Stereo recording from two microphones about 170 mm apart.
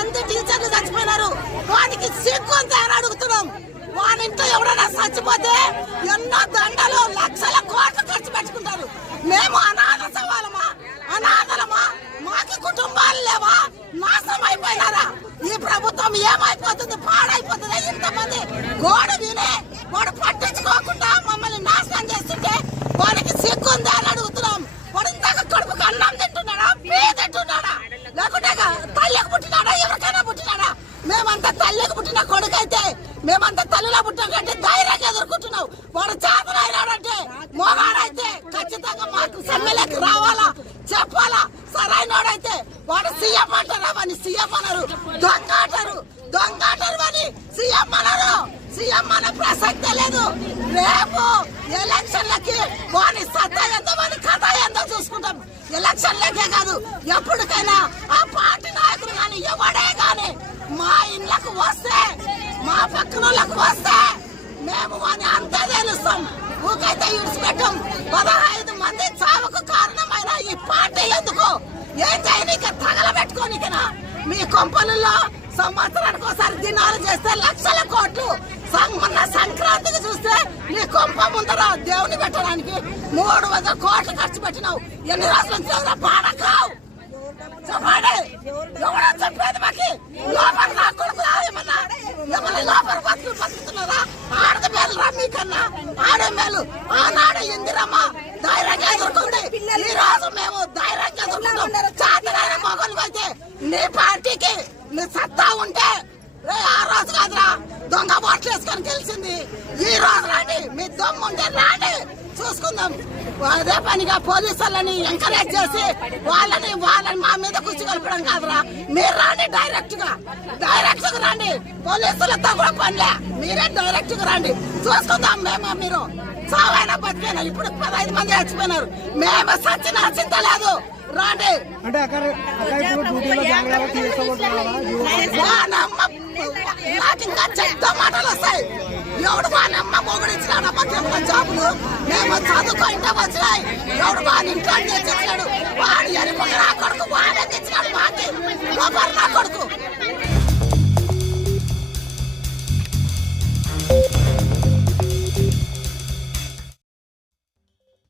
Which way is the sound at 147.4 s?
30° right (ahead or behind).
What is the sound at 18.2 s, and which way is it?
Vehicle, 30° right (ahead or behind).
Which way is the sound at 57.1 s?
30° right (ahead or behind).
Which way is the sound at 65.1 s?
30° right (ahead or behind).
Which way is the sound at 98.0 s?
25° right (ahead or behind).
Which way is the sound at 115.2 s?
Centre (ahead or behind).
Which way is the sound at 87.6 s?
35° right (ahead or behind).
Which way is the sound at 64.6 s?
35° right (ahead or behind).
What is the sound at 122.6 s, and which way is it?
Music, 30° right (ahead or behind).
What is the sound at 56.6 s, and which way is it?
Speech, 5° right (ahead or behind).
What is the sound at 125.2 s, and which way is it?
Speech, 25° right (ahead or behind).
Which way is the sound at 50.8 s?
30° right (ahead or behind).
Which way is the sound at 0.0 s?
30° right (ahead or behind).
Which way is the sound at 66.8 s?
30° right (ahead or behind).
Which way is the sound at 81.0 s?
25° right (ahead or behind).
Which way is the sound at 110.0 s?
25° right (ahead or behind).